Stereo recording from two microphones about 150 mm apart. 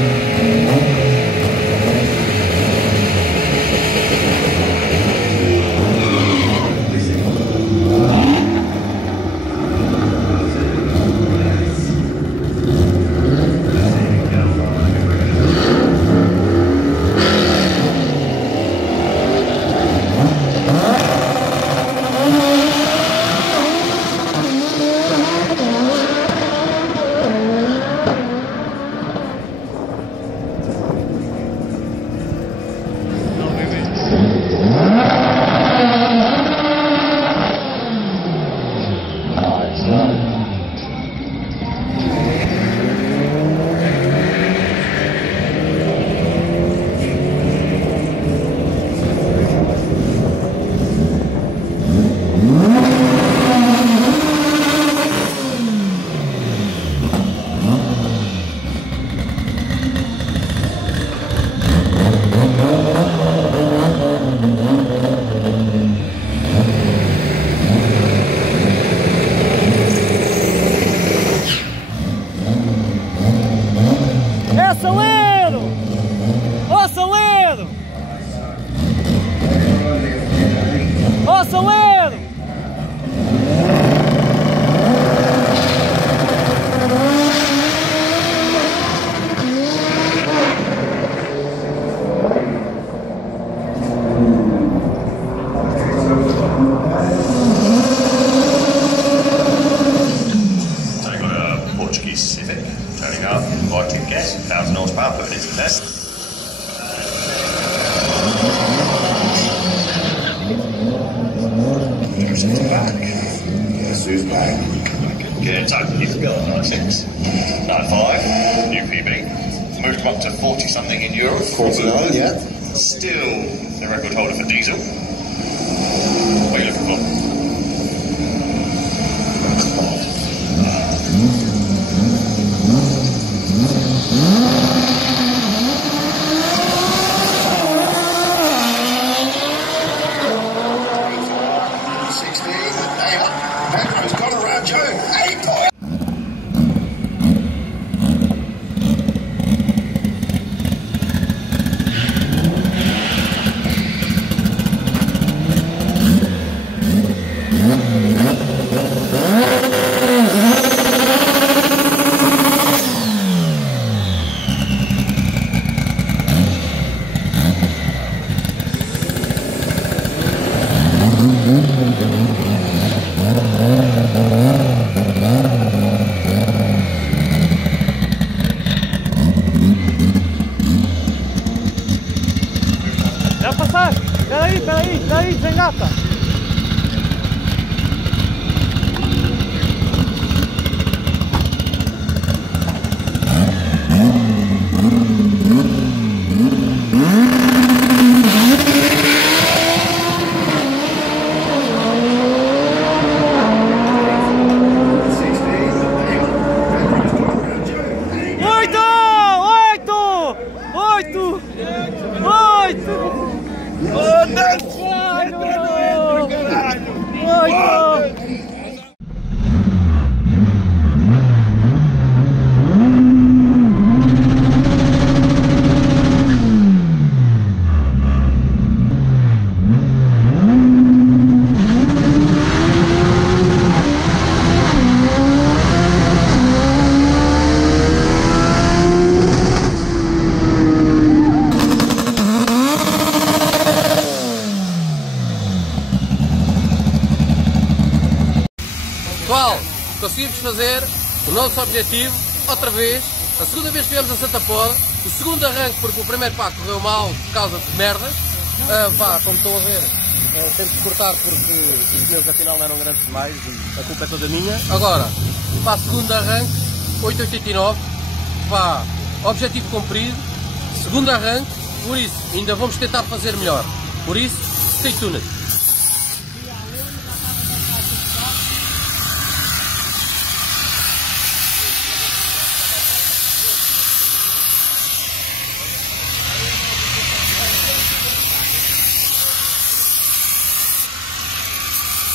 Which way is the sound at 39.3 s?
Centre (ahead or behind).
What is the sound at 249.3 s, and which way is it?
Speech, centre (ahead or behind).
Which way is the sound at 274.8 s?
5° left (ahead or behind).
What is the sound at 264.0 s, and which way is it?
Speech, 15° right (ahead or behind).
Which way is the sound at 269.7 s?
10° left (ahead or behind).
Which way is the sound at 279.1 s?
15° left (ahead or behind).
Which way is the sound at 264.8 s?
Centre (ahead or behind).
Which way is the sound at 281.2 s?
Centre (ahead or behind).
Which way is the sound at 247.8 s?
Centre (ahead or behind).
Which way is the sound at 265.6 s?
10° left (ahead or behind).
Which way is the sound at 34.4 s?
Centre (ahead or behind).